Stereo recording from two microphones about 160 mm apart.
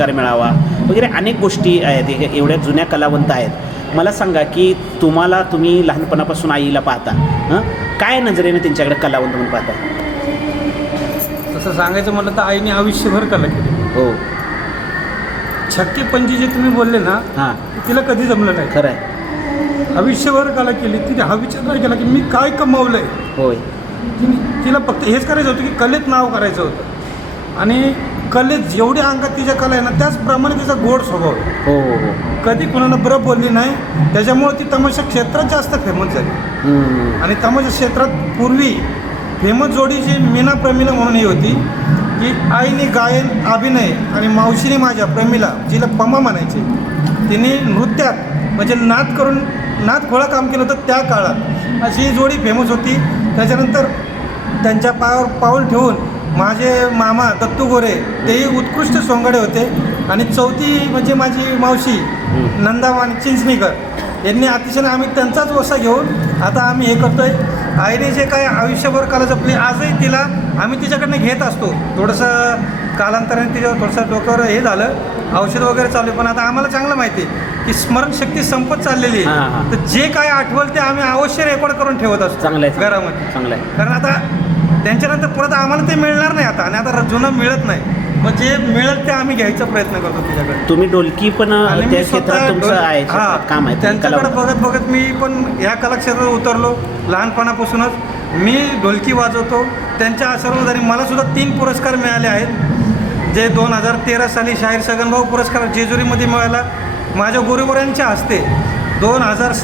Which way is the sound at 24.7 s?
15° right (ahead or behind).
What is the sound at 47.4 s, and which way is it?
A man's voice, 20° right (ahead or behind).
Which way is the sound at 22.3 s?
15° right (ahead or behind).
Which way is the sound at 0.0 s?
5° left (ahead or behind).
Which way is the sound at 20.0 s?
15° right (ahead or behind).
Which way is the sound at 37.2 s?
20° right (ahead or behind).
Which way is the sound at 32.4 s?
15° right (ahead or behind).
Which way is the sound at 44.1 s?
20° right (ahead or behind).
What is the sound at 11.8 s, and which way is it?
Speech, 10° right (ahead or behind).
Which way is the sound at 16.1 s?
15° right (ahead or behind).